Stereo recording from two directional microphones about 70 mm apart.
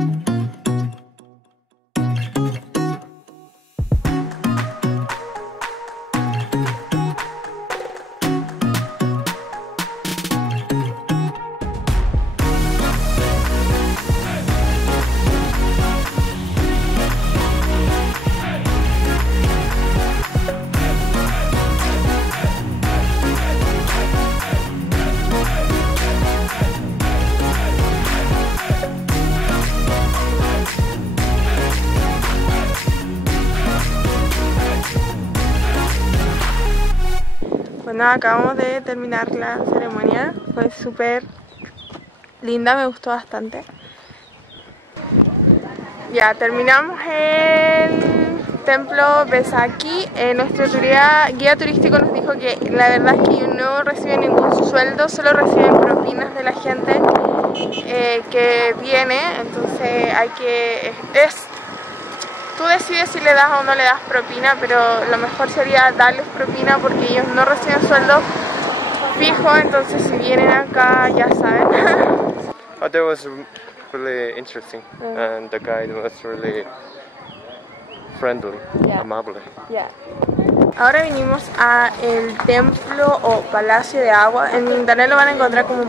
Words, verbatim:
Bueno, acabamos de terminar la ceremonia, fue súper linda, me gustó bastante. Ya terminamos el templo Besaki. Eh, nuestro guía, guía turístico nos dijo que la verdad es que no reciben ningún sueldo, solo reciben propinas de la gente eh, que viene, entonces hay que... es Tú decides si le das o no le das propina, pero lo mejor sería darles propina porque ellos no reciben sueldo fijo, entonces si vienen acá ya saben. Oh, that was really interesting, mm. and the guide was really friendly, yeah. amable. Yeah. Ahora vinimos a el templo o palacio de agua. En internet lo van a encontrar como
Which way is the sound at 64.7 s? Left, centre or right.
Centre.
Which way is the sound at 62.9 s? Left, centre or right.
Centre.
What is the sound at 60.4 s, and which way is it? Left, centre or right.
Speech, centre.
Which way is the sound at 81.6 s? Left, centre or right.
Centre.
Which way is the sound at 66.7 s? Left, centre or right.
Left.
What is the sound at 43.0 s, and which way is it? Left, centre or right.
Speech, centre.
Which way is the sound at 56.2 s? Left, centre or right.
Centre.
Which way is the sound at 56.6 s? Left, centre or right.
Centre.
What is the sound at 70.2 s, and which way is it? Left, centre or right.
Speech, centre.